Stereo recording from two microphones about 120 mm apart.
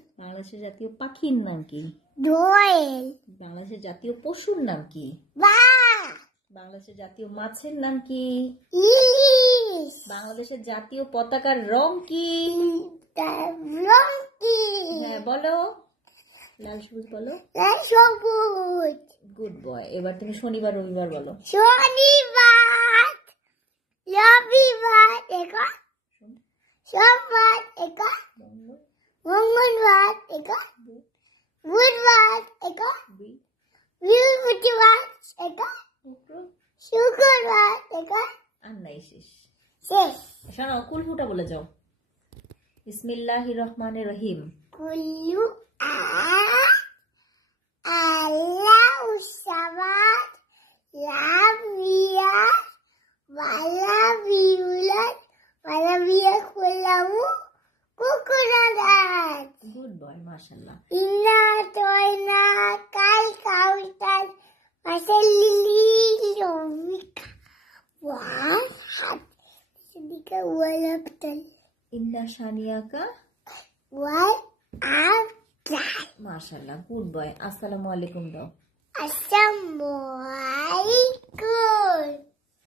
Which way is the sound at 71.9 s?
80° left.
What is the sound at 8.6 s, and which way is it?
A child's voice, 25° left (ahead or behind).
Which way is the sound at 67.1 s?
Centre (ahead or behind).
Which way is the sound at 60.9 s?
20° left (ahead or behind).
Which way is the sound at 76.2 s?
90° left.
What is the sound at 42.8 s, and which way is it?
A woman's voice, 80° left.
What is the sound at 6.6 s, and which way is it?
A woman's voice, 55° left (ahead or behind).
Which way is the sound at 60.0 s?
85° left.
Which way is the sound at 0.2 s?
65° left (ahead or behind).